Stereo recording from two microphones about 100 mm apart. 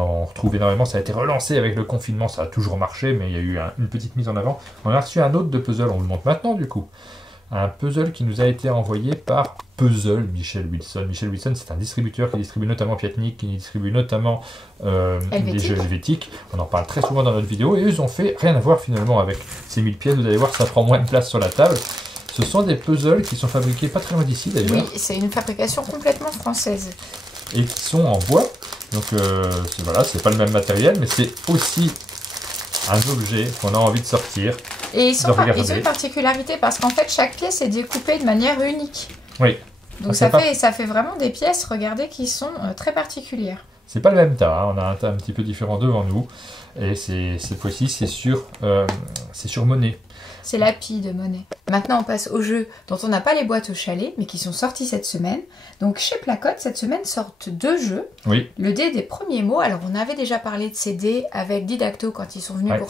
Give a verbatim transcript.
On retrouve énormément, ça a été relancé avec le confinement, ça a toujours marché, mais il y a eu un, une petite mise en avant. On a reçu un autre de puzzle, on vous le montre maintenant du coup. Un puzzle qui nous a été envoyé par Puzzle Michel Wilson. Michel Wilson, c'est un distributeur qui distribue notamment Piatnik, qui distribue notamment euh, des jeux helvétiques. On en parle très souvent dans notre vidéo, et eux, ils ont fait rien à voir finalement avec ces mille pièces. Vous allez voir, ça prend moins de place sur la table. Ce sont des puzzles qui sont fabriqués pas très loin d'ici d'ailleurs. Oui, c'est une fabrication complètement française. Et qui sont en bois. Donc euh, voilà, c'est pas le même matériel, mais c'est aussi un objet qu'on a envie de sortir. Et ils, sont par, ils ont une particularité parce qu'en fait chaque pièce est découpée de manière unique. Oui. Donc ça, pas... fait, ça fait vraiment des pièces, regardez, qui sont euh, très particulières. C'est pas le même tas, hein. On a un tas un petit peu différent devant nous. Et cette fois-ci c'est sur, euh, sur Monet. C'est la pie de Monet. Maintenant on passe aux jeux dont on n'a pas les boîtes au chalet, mais qui sont sortis cette semaine. Donc chez Placote, cette semaine sortent deux jeux. Oui. Le dé des premiers mots. Alors on avait déjà parlé de ces dés avec Didacto quand ils sont venus ouais. pour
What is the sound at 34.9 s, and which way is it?
Speech, 40° left (ahead or behind).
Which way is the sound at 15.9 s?
50° right (ahead or behind).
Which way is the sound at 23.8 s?
50° right (ahead or behind).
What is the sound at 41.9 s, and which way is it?
Speech, 40° left (ahead or behind).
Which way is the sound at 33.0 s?
45° right (ahead or behind).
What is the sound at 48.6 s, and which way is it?
Speech, 55° right (ahead or behind).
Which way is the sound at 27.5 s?
50° right (ahead or behind).